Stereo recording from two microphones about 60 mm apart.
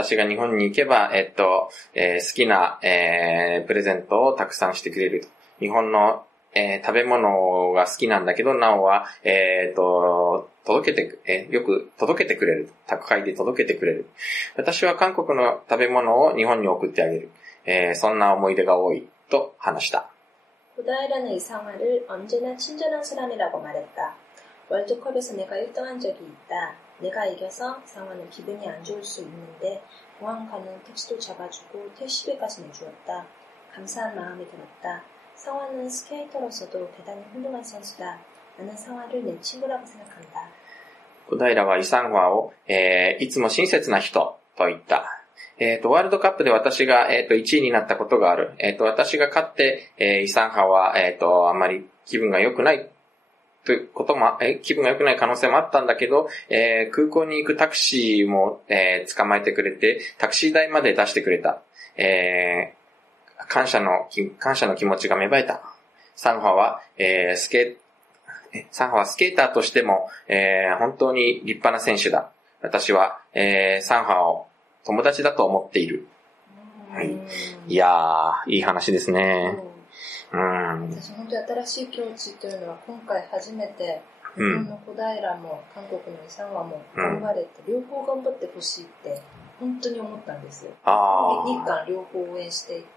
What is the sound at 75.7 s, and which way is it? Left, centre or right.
Speech, centre.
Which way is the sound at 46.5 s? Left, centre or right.
Centre.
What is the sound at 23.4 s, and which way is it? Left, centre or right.
A woman's voice, centre.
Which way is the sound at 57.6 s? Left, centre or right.
Centre.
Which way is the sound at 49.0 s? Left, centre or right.
Centre.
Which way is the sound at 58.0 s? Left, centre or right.
Centre.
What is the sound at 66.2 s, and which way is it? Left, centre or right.
Speech, centre.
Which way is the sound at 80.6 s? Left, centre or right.
Right.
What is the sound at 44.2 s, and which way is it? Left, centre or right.
Speech, centre.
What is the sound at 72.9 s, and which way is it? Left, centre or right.
Speech, centre.